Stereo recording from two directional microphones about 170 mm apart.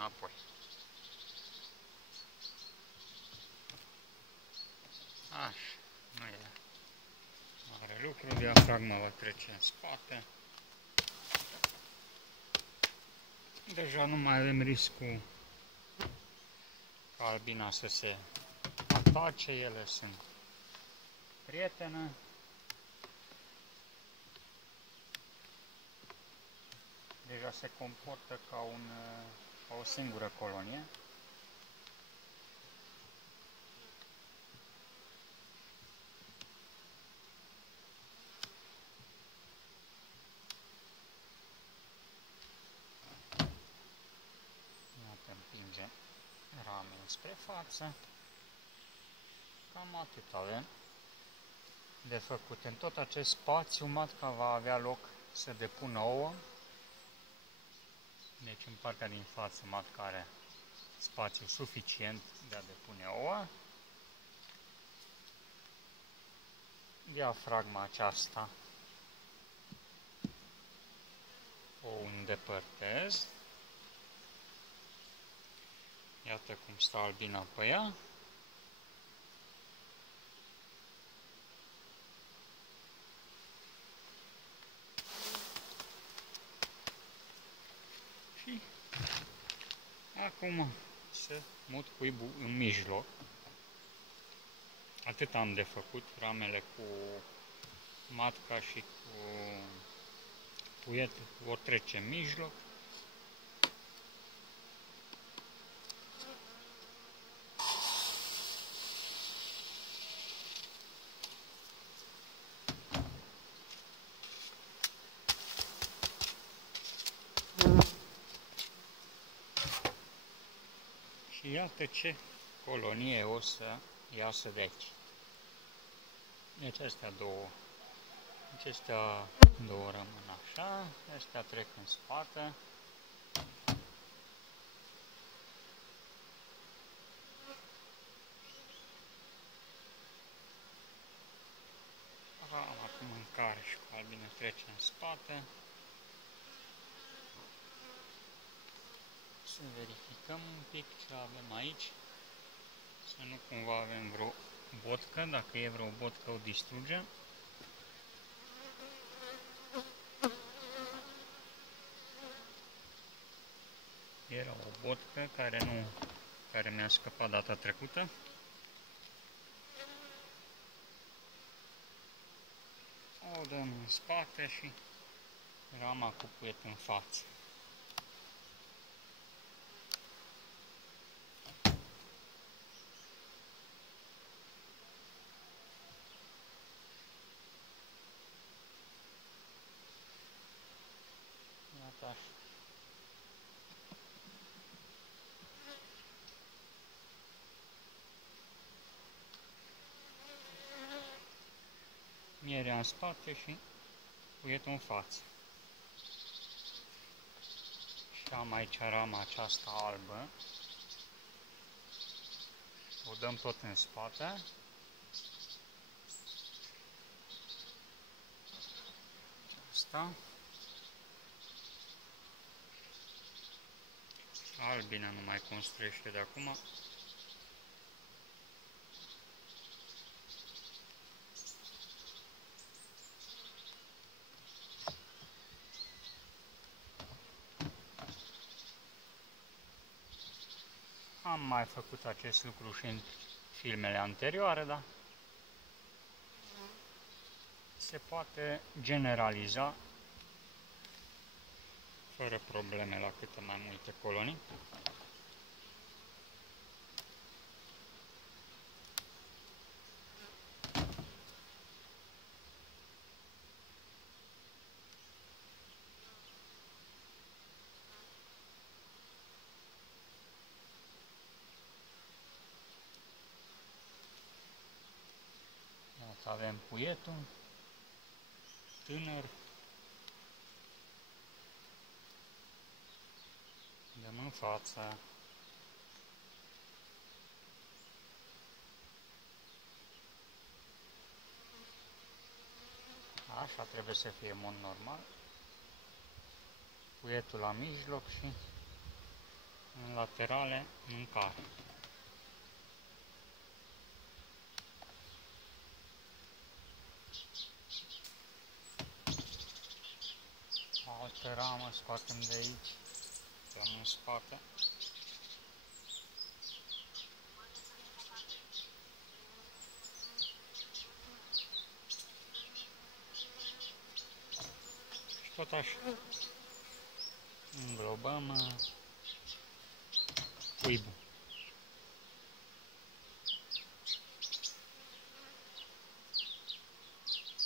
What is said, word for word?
Oh boy. Așa, nu e mare lucru, diafragma va trece în spate. Deja nu mai avem riscul ca albina să se atace, ele sunt prietene. Deja se comportă ca, un, ca o singură colonie. Iată, împinge ramele spre față. Cam atât avem de făcut. În tot acest spațiu, matca va avea loc să depună ouă. Deci în partea din față matca are spațiu suficient de a depune ouă. Diafragma aceasta o îndepărtez. Iată cum stă albina pe ea. Și acum se mut cuibul în mijloc. Atât am de făcut, ramele cu matca și cu puietul vor trece în mijloc. Și iată ce colonie o să iasă de aici. Deci astea două, acestea două rămân așa, astea trec în spate. Aha, acum în care și cu albine trece în spate. Să verificăm un pic ce avem aici, să nu cumva avem vreo botcă, dacă e vreo botcă o distrugem. Era o botcă care nu, care mi-a scăpat data trecută. O dăm în spate și rama cu puiet în față. Iată așa. Mierea în spate și puietul în față. Și am aici rama aceasta albă. O dăm tot în spate. Asta. Albina nu mai construiește de acum. Am mai făcut acest lucru și în filmele anterioare, dar se poate generaliza fără probleme la câte mai multe colonii. Avem puietul tânăr, dăm în față, așa trebuie să fie în mod normal, puietul la mijloc și în laterale mâncare. Altă ramă scoatem de aici, dăm în spate. Și tot așa. Înglobăm cuibul.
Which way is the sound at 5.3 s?
5° left (ahead or behind).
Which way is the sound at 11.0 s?
15° left (ahead or behind).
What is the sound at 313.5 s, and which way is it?
Bee, 35° left (ahead or behind).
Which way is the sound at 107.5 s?
25° left (ahead or behind).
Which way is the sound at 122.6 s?
45° left (ahead or behind).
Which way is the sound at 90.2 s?
55° left (ahead or behind).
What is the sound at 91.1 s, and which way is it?
Bee, 45° left (ahead or behind).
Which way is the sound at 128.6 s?
30° left (ahead or behind).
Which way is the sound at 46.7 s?
25° left (ahead or behind).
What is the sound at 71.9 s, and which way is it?
Speech, 35° left (ahead or behind).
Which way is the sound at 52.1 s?
25° left (ahead or behind).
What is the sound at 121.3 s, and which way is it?
Bee, 55° left (ahead or behind).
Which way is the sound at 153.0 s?
35° left (ahead or behind).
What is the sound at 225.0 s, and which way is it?
Speech, 55° left (ahead or behind).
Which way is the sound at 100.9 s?
40° left (ahead or behind).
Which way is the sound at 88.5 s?
55° left (ahead or behind).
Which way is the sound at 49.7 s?
25° left (ahead or behind).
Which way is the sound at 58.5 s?
15° left (ahead or behind).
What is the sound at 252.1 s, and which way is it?
Speech, 45° left (ahead or behind).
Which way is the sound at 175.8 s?
45° left (ahead or behind).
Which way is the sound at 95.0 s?
45° left (ahead or behind).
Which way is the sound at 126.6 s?
35° left (ahead or behind).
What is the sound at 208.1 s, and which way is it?
Speech, 35° left (ahead or behind).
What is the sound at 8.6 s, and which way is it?
Speech, 55° left (ahead or behind).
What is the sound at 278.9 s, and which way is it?
Speech, 40° left (ahead or behind).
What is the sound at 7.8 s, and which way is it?
Bee, 50° left (ahead or behind).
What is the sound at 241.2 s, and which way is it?
Speech, 15° left (ahead or behind).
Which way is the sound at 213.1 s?
15° left (ahead or behind).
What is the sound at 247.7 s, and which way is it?
Speech, 10° left (ahead or behind).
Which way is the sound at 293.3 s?
25° left (ahead or behind).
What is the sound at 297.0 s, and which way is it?
Speech, 25° left (ahead or behind).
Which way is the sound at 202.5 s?
40° left (ahead or behind).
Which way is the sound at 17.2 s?
35° left (ahead or behind).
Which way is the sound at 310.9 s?
30° left (ahead or behind).